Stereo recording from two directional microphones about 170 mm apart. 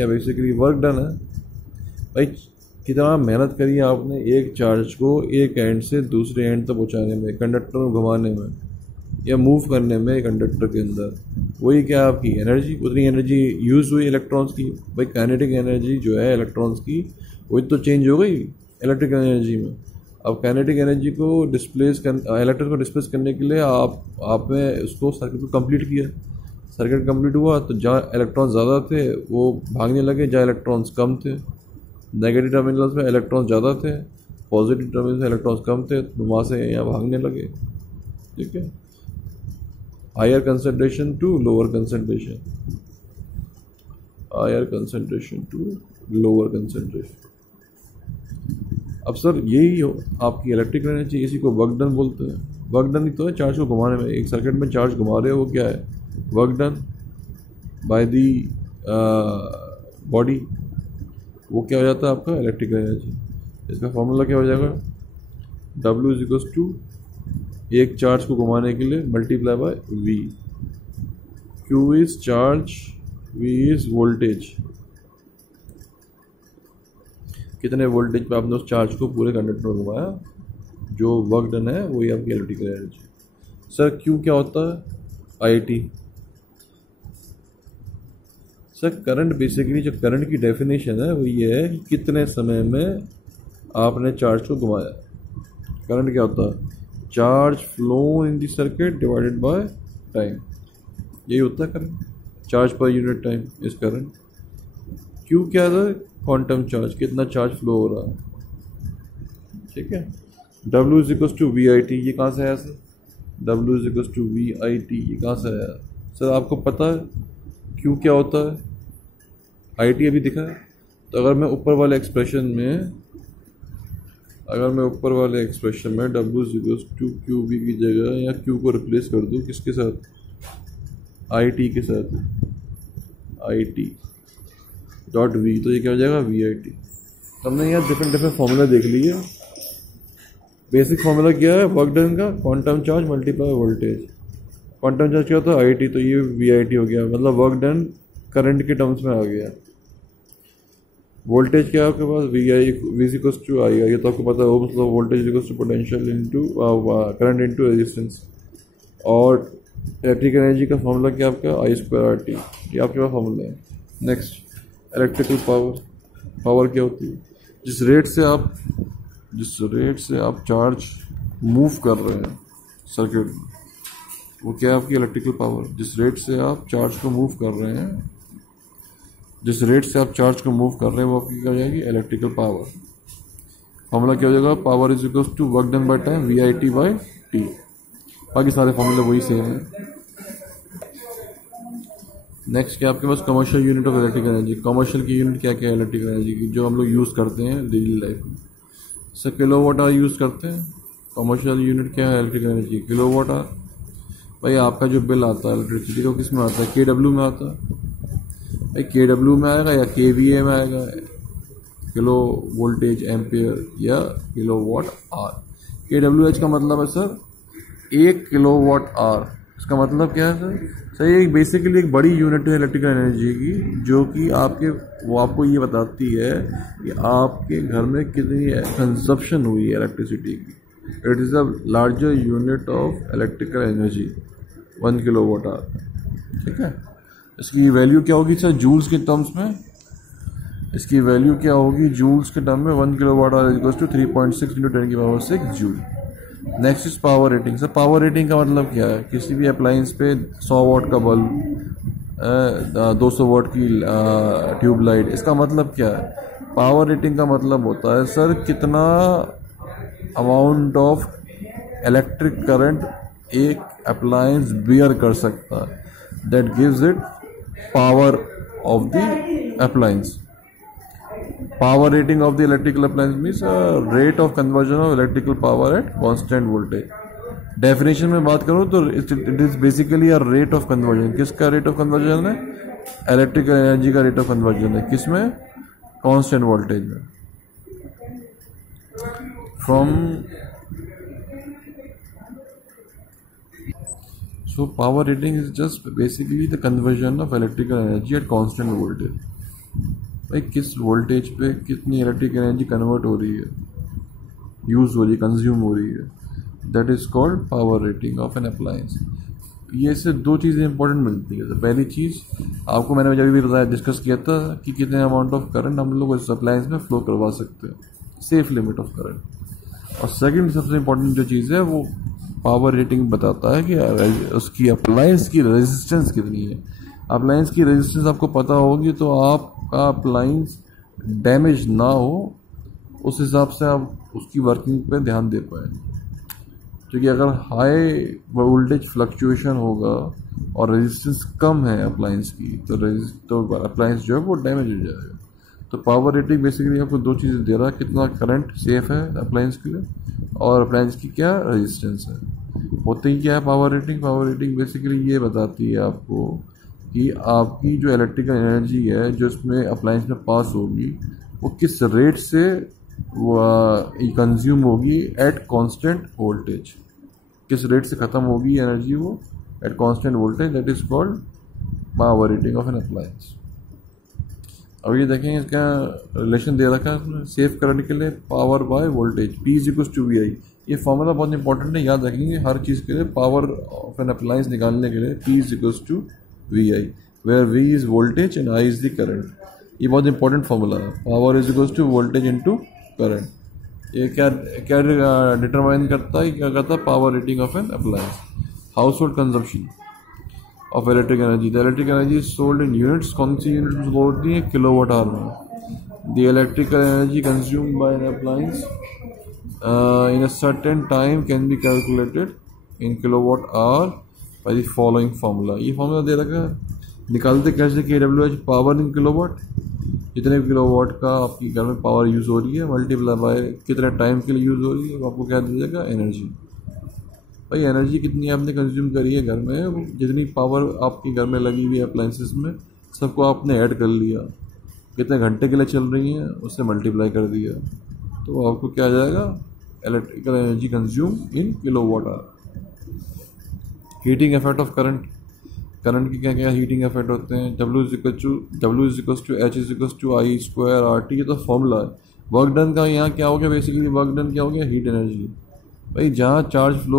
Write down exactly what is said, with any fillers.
Basically work done है भाई। कितना मेहनत करी है आपने एक चार्ज को एक एंड से दूसरे एंड तक पहुंचाने में, कंडक्टर में घुमाने में या मूव करने में कंडक्टर के अंदर। वही क्या आपकी एनर्जी, उतनी एनर्जी यूज़ हुई इलेक्ट्रॉन्स की। भाई काइनेटिक एनर्जी जो है इलेक्ट्रॉन्स की वही तो चेंज हो गई इलेक्ट्रिकल एनर्जी में। अब काइनेटिक एनर्जी को डिस्प्लेस कर इलेक्ट्रिक को डिस्प्लेस करने के लिए आप आपने उसको सर्किट को कंप्लीट किया। सर्किट कंप्लीट हुआ तो जहाँ इलेक्ट्रॉन्स ज़्यादा थे वो भागने लगे, जहाँ इलेक्ट्रॉन्स कम थे नेगेटिव टर्मिनल्स में इलेक्ट्रॉन्स ज़्यादा थे, पॉजिटिव टर्मिनल्स में इलेक्ट्रॉन्स कम थे, तो वहाँ से यहाँ भागने लगे। ठीक है, higher concentration to lower concentration, higher concentration to lower concentration. अब सर यही हो आपकी इलेक्ट्रिकल एनर्जी, इसी को वर्क डन बोलते हैं। वर्क डन ही तो है चार्ज को घुमाने में। एक सर्किट में चार्ज घुमा रहे हो वो क्या है, work done by the body, वो क्या हो जाता है आपका इलेक्ट्रिकल एनर्जी। इसका फॉर्मूला क्या हो जाएगा, W इज इक्वल्स टू एक चार्ज को घुमाने के लिए multiply by V। Q is charge, V is voltage, कितने वोल्टेज पे आपने उस चार्ज को पूरे कंडक्टर में घुमाया, जो वर्क डन है वही आपकी इलेक्ट्रिकल एनर्जी। सर Q क्या होता है, I T. Sir current, basically जो करंट की डेफिनेशन है वो ये है कि कितने समय में आपने चार्ज को घुमाया। करंट क्या होता है, charge flow in the circuit divided by time, यही होता है current, charge per unit time is current. Q क्या था, क्वांटम चार्ज, कितना चार्ज फ्लो हो रहा है। ठीक है, W is equals to we I T, ये कहाँ से आया sir, W is equals to we I T, ये कहाँ से आया सर, आपको पता है Q क्या होता है, आई टी अभी दिखा है। तो अगर मैं ऊपर वाले एक्सप्रेशन में अगर मैं ऊपर वाले एक्सप्रेशन में W is equals to Q B की जगह या Q को रिप्लेस कर दूँ किसके साथ, आई टी के साथ, आई टी डॉट वी, तो ये क्या हो जाएगा वी आई टी। हमने यहाँ डिफरेंट डिफरेंट फॉर्मूला देख लिए। बेसिक फॉर्मूला क्या है वर्क डन का, quantum charge multiply voltage. Quantum charge क्या होता है, आई टी, तो ये वी आई टी हो गया, मतलब वर्क डन करंट के टर्म्स में आ गया। वोल्टेज क्या है आपके पास, we I we equals to आई, ये तो आपको पता है, वो मतलब voltage equals to potential into current into resistance. और इलेक्ट्रिकल एनर्जी का फॉर्मूला क्या आपका, आई स्क्वायर आर टी, ये आपके पास फॉर्मूला है। नेक्स्ट इलेक्ट्रिकल पावर, पावर क्या होती है, जिस रेट से आप जिस रेट से आप चार्ज मूव कर रहे हैं सर्किट में, वो क्या है आपकी इलेक्ट्रिकल पावर। जिस रेट से आप चार्ज को मूव कर रहे हैं जिस रेट से आप चार्ज को मूव कर रहे हैं वो आपकी क्या हो जाएगी, इलेक्ट्रिकल पावर। फॉर्मूला क्या हो जाएगा, power is equals to work done by time, we I T by T. बाकी सारे फॉर्मूले वही सेम है। नेक्स्ट क्या आपके पास, commercial unit of electrical energy. Commercial की यूनिट क्या क्या है इलेक्ट्रिकल एनर्जी की, जो हम लोग यूज़ करते हैं डेली लाइफ में। सर किलोवाट आवर यूज़ करते हैं। कमर्शियल यूनिट क्या है इलेक्ट्रिकल एनर्जी, किलोवाट आवर। भाई आपका जो बिल आता है इलेक्ट्रिसिटी का किस में आता है, के डब्ल्यू में आता है। भाई के डब्ल्यू में आएगा या के वी ए में आएगा, किलो वोल्टेज एम्पियर या किलो वाट आवर। के डब्ल्यू एच का मतलब है सर एक किलो वाट आवर। इसका मतलब क्या है सर, सर ये बेसिकली एक बड़ी यूनिट है इलेक्ट्रिकल एनर्जी की, जो कि आपके वो आपको ये बताती है कि आपके घर में कितनी कंजप्शन हुई है इलेक्ट्रिसिटी की। It is the larger unit of electrical energy, one kilo watt hour. ठीक है, इसकी वैल्यू क्या होगी सर जूल्स के टर्म्स में? इसकी वैल्यू क्या होगी जूल्स के टर्म में? One kilo watt hour equals to three point six into ten की power six joule. Next is power rating. Sir power rating का मतलब क्या है? किसी भी अप्लायंस पे सौ वाट का बल्ब, दो सौ वाट की ट्यूबलाइट, इसका मतलब क्या है? पावर रेटिंग का मतलब होता है सर कितना अमाउंट ऑफ इलेक्ट्रिक करंट एक अप्लायंस बियर कर सकता है, that gives it power of the appliance. Power rating of the electrical appliance means uh, rate of conversion of electrical power at constant voltage. Definition में बात करूँ तो it is basically a rate of conversion. किसका rate of conversion है? Electrical energy का rate of conversion है। किसमें? Constant voltage में। From so power rating is just basically the conversion of electrical energy at constant voltage. भाई किस voltage पे कितनी इलेक्ट्रिक एनर्जी कन्वर्ट हो रही है, यूज़ हो रही है, कंज्यूम हो रही है, that is called power rating of N appliance. ये इससे दो चीज़ें इंपॉर्टेंट मिलती है। तो पहली चीज़ आपको मैंने जब भी बताया डिस्कस किया था कि कितने अमाउंट ऑफ करंट हम लोग इस अप्लायंस में फ्लो करवा सकते हैं, सेफ लिमिट ऑफ करंट। और सेकंड सबसे इंपॉर्टेंट जो चीज़ है वो पावर रेटिंग बताता है कि उसकी अप्लायंस की रेजिस्टेंस कितनी है। अप्लायंस की रेजिस्टेंस आपको पता होगी तो आपका अप्लायंस डैमेज ना हो, उस हिसाब से आप उसकी वर्किंग पे ध्यान दे पाए। क्योंकि अगर हाई वोल्टेज फ्लक्चुएशन होगा और रेजिस्टेंस कम है अप्लायंस की तो तो अप्लायंस जो है वो डैमेज हो जाएगा। तो पावर रेटिंग बेसिकली आपको दो चीज़ें दे रहा है, कितना करंट सेफ है अप्लायंस के लिए और अप्लायंस की क्या रेजिस्टेंस है। होते ही क्या है power rating? Power rating basically ये बताती है आपको कि आपकी जो इलेक्ट्रिकल एनर्जी है जो इसमें अप्लायंस में पास होगी वो किस रेट से वो कंज्यूम होगी एट कांस्टेंट वोल्टेज। किस रेट से ख़त्म होगी एनर्जी वो at constant voltage, that is called power rating of N appliance. अब ये देखें इसका रिलेशन दे रखा है इसमें सेफ करंट के लिए power by voltage, P is equals to we आई। ये फॉर्मूला बहुत इंपॉर्टेंट है, याद रखेंगे हर चीज़ के लिए। पावर ऑफ एन अप्लायंस निकालने के लिए P is equals to we I, where we is voltage and I is the current. ये बहुत इंपॉर्टेंट फॉर्मूला है। Power is equals to voltage into current. ये क्या क्या डिटरमाइन करता है, क्या करता है? Power rating of N appliance. House hold consumption of electric energy, the electric energy is sold in units. कौन सी यूनिट में होती है? किलो वाट आवर में। The electrical energy consumed by N appliance in a certain time can be calculated in kilo watt hour by the following formula. ये formula दे रखा है, निकालते कैसे कि W H power in kilowatt, जितने kilowatt का आपकी घर में पावर यूज़ हो रही है मल्टीप्लाई बाय कितने टाइम के लिए यूज़ हो रही है, वो आपको क्या दे देगा? एनर्जी। भाई एनर्जी कितनी आपने कंज्यूम करी है घर में, जितनी पावर आपके घर में लगी हुई है अप्लायंसेस में, सबको आपने ऐड कर लिया, कितने घंटे के लिए चल रही हैं उससे मल्टीप्लाई कर दिया, तो आपको क्या आ जाएगा? Electrical energy consume in kilowatt hour. Heating effect of current, current की क्या क्या हीटिंग इफेक्ट होते हैं? W is equal to W is equal to H is equal to I square R T. ये तो फॉर्मूला है। वर्क डन का यहाँ क्या हो गया? बेसिकली वर्क डन क्या हो गया? Heat energy. भाई जहाँ चार्ज फ्लो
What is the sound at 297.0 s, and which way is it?
Speech, 25° left (ahead or behind).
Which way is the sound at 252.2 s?
35° left (ahead or behind).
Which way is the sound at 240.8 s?
30° left (ahead or behind).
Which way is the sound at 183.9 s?
30° left (ahead or behind).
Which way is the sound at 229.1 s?
10° left (ahead or behind).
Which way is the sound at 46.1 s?
Centre (ahead or behind).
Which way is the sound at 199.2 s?
25° left (ahead or behind).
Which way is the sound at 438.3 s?
30° left (ahead or behind).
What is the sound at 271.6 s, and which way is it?
A man's voice, 35° left (ahead or behind).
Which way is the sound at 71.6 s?
Centre (ahead or behind).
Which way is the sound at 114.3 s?
5° left (ahead or behind).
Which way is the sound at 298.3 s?
15° left (ahead or behind).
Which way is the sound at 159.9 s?
15° left (ahead or behind).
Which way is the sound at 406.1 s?
35° left (ahead or behind).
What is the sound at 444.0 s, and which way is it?
Speech, 35° left (ahead or behind).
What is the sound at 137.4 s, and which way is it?
Speech, 10° left (ahead or behind).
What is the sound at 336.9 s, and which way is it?
Speech, 20° left (ahead or behind).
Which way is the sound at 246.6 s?
35° left (ahead or behind).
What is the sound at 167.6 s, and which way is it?
Speech, centre (ahead or behind).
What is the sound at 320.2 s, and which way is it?
Speech, 30° left (ahead or behind).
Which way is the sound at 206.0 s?
25° left (ahead or behind).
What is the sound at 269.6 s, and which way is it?
A man's voice, 35° left (ahead or behind).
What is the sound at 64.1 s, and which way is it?
Speech, 5° left (ahead or behind).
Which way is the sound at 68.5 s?
5° left (ahead or behind).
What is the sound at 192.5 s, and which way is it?
A man's voice, 30° left (ahead or behind).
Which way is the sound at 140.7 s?
15° left (ahead or behind).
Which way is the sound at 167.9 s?
20° left (ahead or behind).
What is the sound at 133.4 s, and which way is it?
Speech, 5° left (ahead or behind).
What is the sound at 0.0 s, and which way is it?
Speech, 10° left (ahead or behind).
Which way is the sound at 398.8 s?
35° left (ahead or behind).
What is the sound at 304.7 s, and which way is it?
Speech, 20° left (ahead or behind).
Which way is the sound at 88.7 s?
10° left (ahead or behind).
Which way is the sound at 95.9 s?
10° left (ahead or behind).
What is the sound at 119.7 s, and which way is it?
Speech, 5° left (ahead or behind).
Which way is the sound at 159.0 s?
10° left (ahead or behind).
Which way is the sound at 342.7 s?
25° left (ahead or behind).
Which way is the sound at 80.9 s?
10° left (ahead or behind).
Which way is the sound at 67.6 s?
5° left (ahead or behind).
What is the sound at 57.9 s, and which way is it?
Speech, 5° left (ahead or behind).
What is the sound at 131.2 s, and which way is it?
Speech, 5° left (ahead or behind).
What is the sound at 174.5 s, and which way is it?
Speech, 30° left (ahead or behind).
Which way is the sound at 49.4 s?
15° left (ahead or behind).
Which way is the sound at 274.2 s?
30° left (ahead or behind).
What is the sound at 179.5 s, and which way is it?
Speech, 30° left (ahead or behind).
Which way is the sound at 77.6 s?
5° left (ahead or behind).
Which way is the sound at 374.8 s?
25° left (ahead or behind).